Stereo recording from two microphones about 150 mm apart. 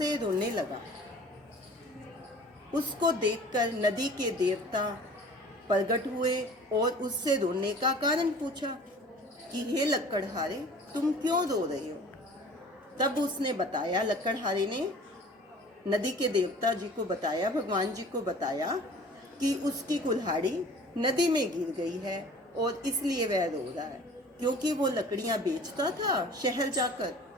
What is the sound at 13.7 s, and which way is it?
A woman's voice, 30° right (ahead or behind).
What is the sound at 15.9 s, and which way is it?
A woman's voice, 25° right (ahead or behind).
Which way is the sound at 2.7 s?
30° right (ahead or behind).